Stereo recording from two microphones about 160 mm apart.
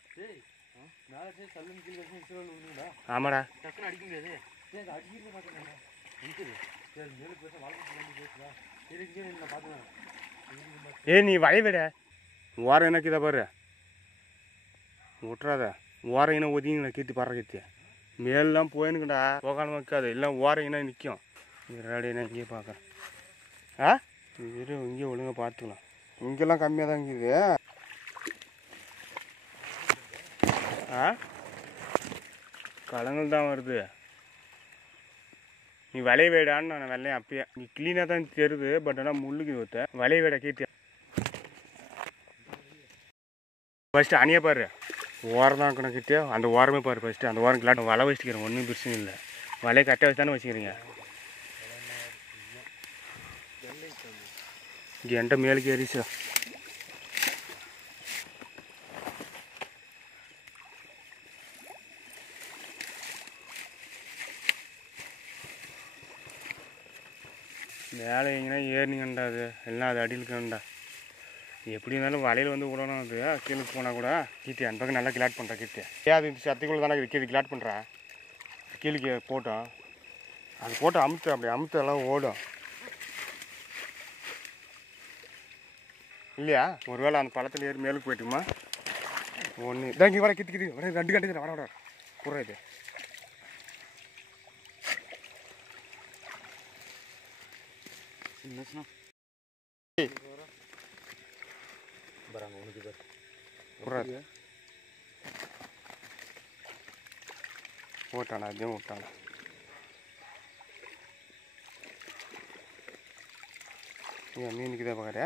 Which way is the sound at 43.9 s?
Centre (ahead or behind).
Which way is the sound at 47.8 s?
Centre (ahead or behind).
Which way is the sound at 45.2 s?
25° right (ahead or behind).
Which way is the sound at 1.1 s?
40° left (ahead or behind).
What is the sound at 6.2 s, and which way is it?
Speech, 45° right (ahead or behind).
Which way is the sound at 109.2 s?
20° right (ahead or behind).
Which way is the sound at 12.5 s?
15° right (ahead or behind).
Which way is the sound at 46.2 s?
10° right (ahead or behind).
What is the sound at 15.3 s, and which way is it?
Speech, 15° right (ahead or behind).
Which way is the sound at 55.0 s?
5° right (ahead or behind).